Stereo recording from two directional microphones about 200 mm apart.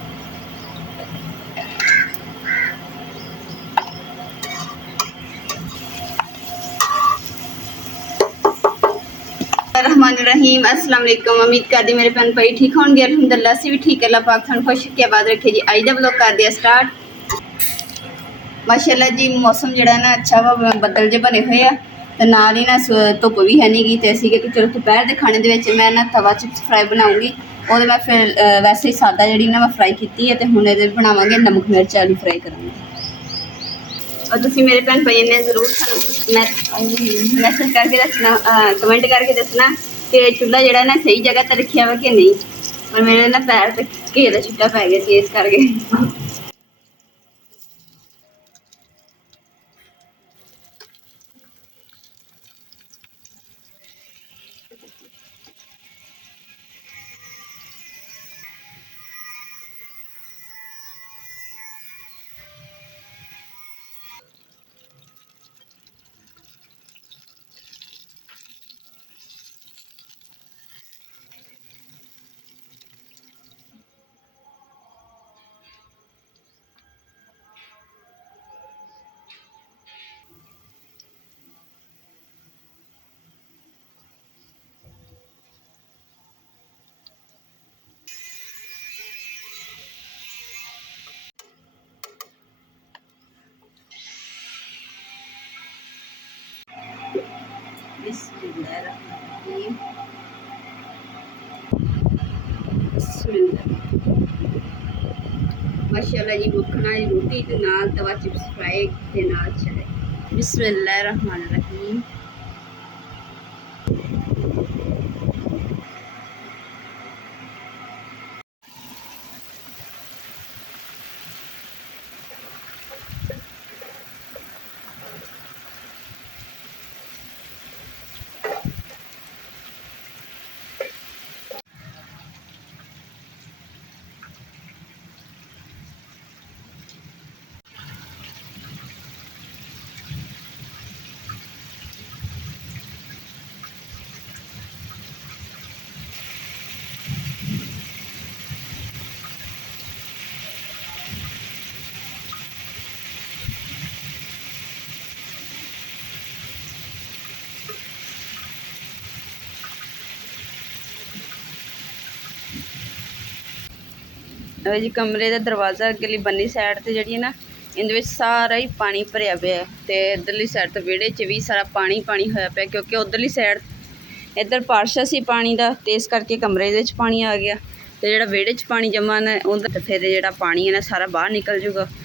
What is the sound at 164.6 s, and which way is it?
A woman's voice, centre (ahead or behind).